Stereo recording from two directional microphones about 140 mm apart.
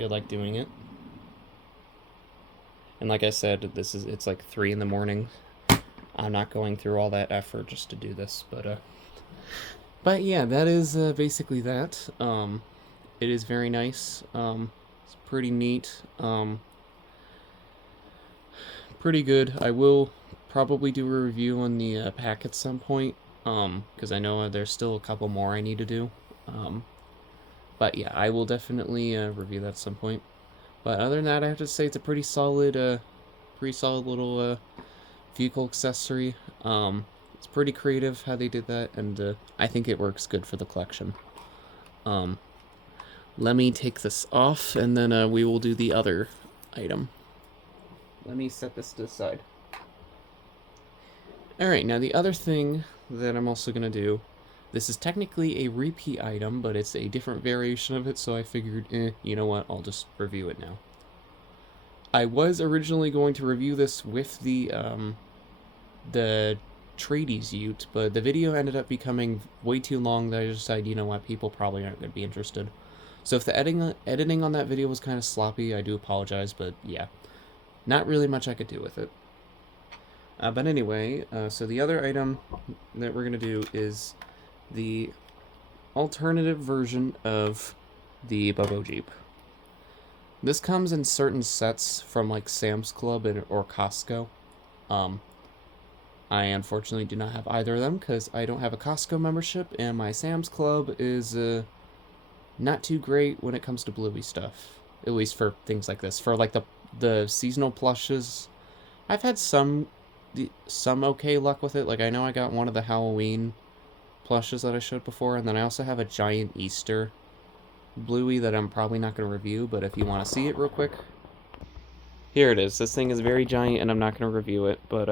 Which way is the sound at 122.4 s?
10° left (ahead or behind).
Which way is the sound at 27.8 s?
35° right (ahead or behind).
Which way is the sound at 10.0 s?
30° right (ahead or behind).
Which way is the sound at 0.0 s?
60° right (ahead or behind).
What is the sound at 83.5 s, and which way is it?
Speech, 25° right (ahead or behind).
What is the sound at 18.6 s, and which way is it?
Speech, 45° right (ahead or behind).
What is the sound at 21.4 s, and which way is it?
Speech, 40° right (ahead or behind).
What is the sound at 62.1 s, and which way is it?
Speech, 35° right (ahead or behind).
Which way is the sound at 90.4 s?
25° right (ahead or behind).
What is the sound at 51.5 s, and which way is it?
Speech, 45° right (ahead or behind).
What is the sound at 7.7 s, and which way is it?
Speech, 70° right (ahead or behind).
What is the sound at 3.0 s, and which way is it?
Speech, 50° right (ahead or behind).